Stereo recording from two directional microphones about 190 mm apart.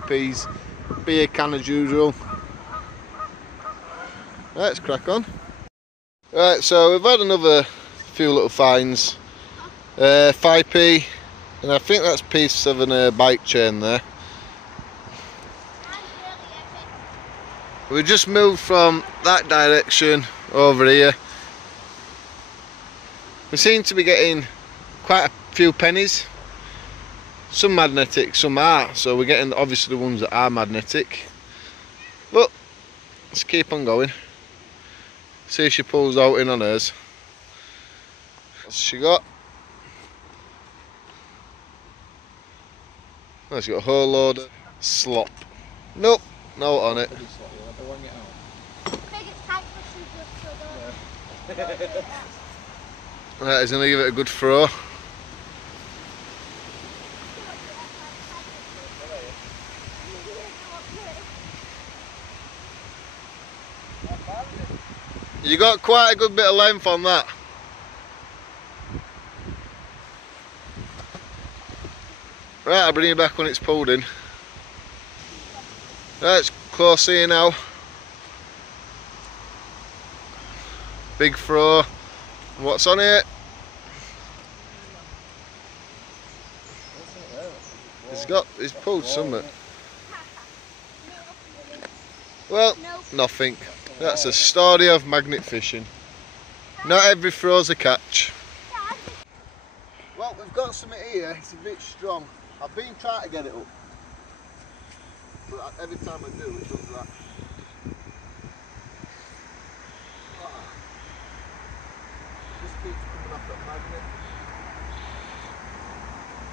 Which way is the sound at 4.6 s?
Centre (ahead or behind).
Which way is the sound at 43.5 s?
15° right (ahead or behind).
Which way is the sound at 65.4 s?
10° right (ahead or behind).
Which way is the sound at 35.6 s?
5° right (ahead or behind).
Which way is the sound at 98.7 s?
5° right (ahead or behind).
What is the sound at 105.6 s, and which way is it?
Speech, 5° right (ahead or behind).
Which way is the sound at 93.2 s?
10° right (ahead or behind).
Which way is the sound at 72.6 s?
10° right (ahead or behind).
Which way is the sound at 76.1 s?
5° right (ahead or behind).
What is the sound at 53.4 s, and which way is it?
A man's voice, 10° right (ahead or behind).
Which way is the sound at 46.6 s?
15° right (ahead or behind).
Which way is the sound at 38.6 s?
20° right (ahead or behind).